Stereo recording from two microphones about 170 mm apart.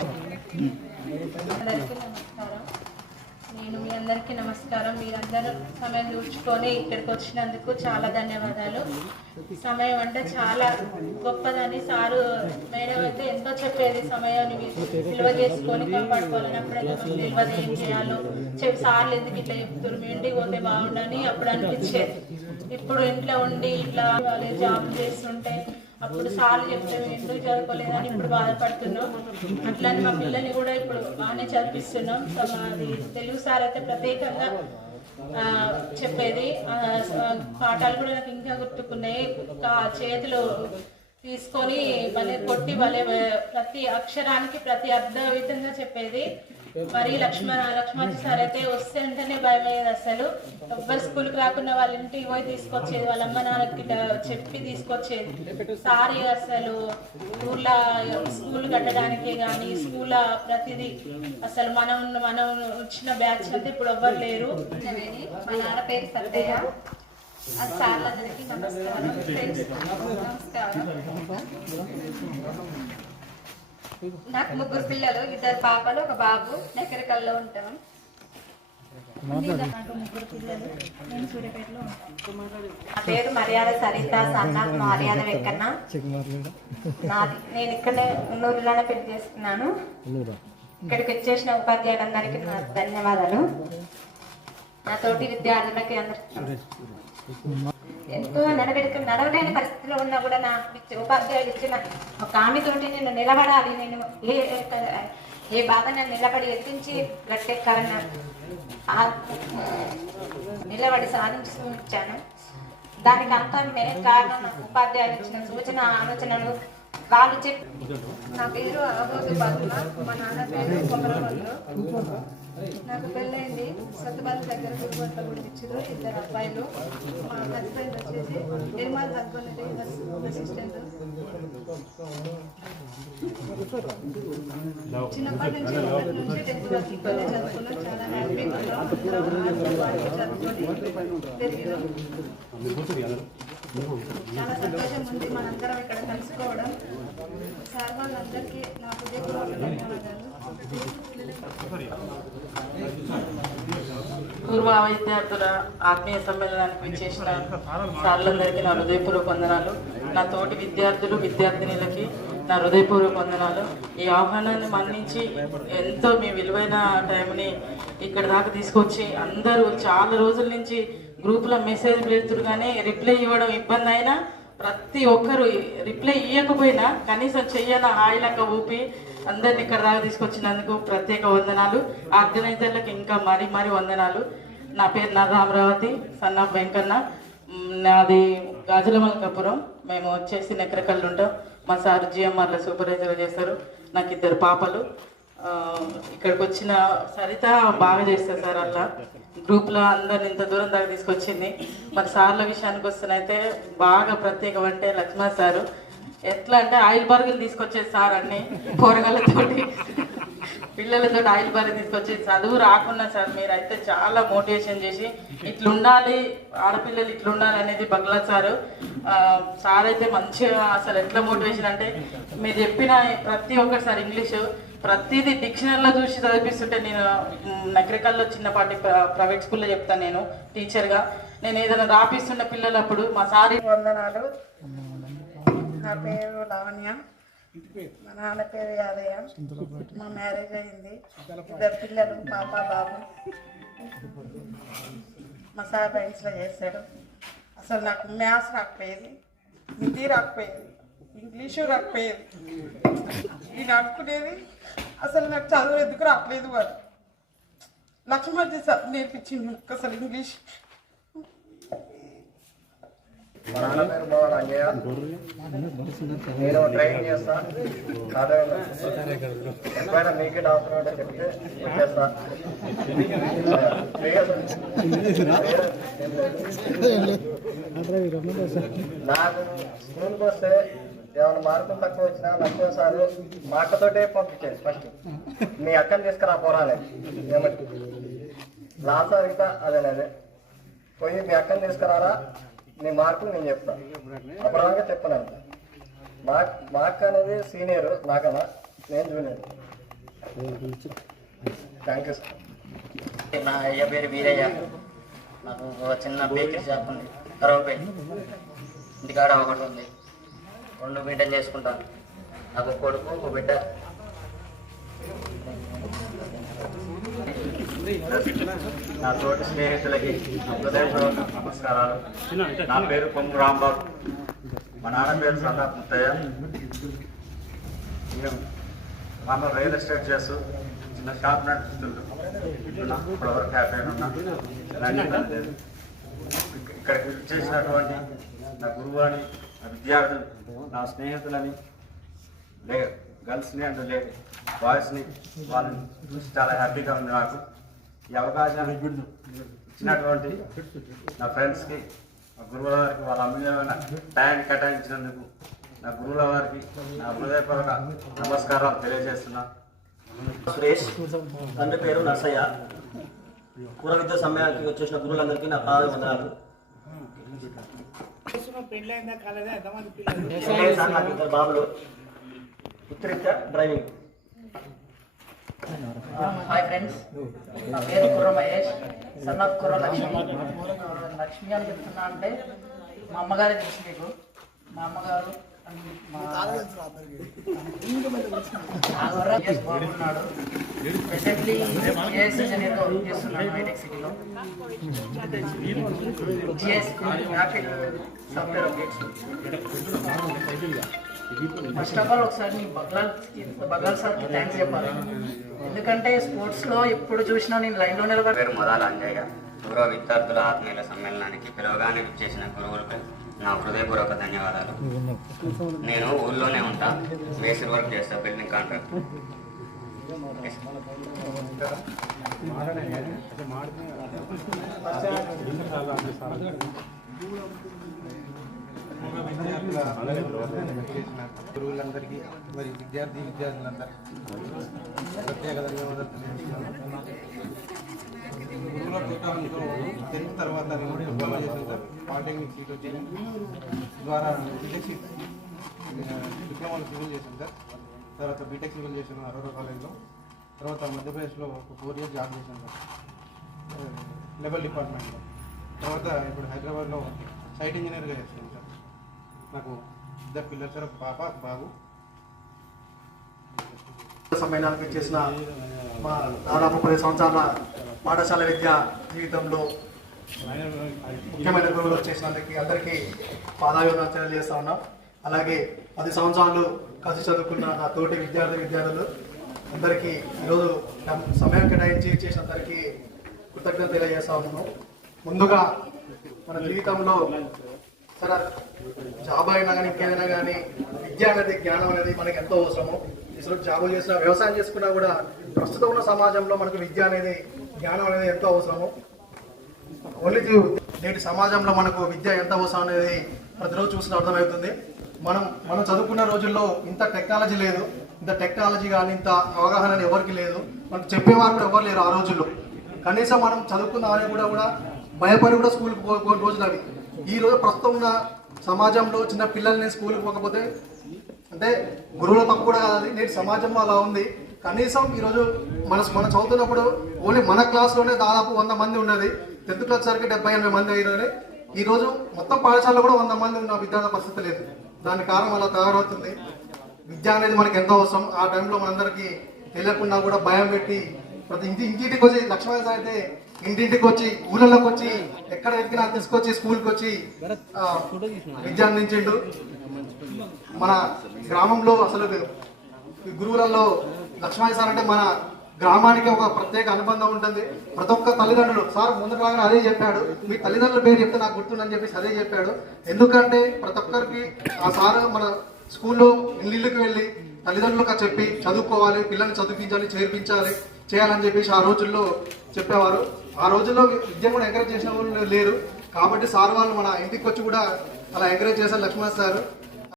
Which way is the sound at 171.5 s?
35° left (ahead or behind).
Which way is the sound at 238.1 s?
30° left (ahead or behind).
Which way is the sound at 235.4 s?
25° left (ahead or behind).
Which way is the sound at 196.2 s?
35° left (ahead or behind).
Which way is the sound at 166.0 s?
30° left (ahead or behind).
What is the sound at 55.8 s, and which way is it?
A woman's voice, 30° left (ahead or behind).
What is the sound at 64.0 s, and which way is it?
A woman's voice, 30° left (ahead or behind).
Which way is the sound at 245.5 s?
30° left (ahead or behind).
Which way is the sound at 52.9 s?
30° left (ahead or behind).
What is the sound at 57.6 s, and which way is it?
A woman's voice, 30° left (ahead or behind).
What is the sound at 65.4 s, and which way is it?
A woman's voice, 30° left (ahead or behind).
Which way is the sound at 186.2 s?
35° left (ahead or behind).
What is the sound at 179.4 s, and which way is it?
Speech, 40° left (ahead or behind).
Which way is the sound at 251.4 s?
35° left (ahead or behind).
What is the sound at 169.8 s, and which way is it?
Speech, 35° left (ahead or behind).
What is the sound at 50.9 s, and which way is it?
Speech, 30° left (ahead or behind).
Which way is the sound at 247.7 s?
30° left (ahead or behind).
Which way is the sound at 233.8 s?
20° left (ahead or behind).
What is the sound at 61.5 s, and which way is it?
A woman's voice, 30° left (ahead or behind).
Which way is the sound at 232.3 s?
40° left (ahead or behind).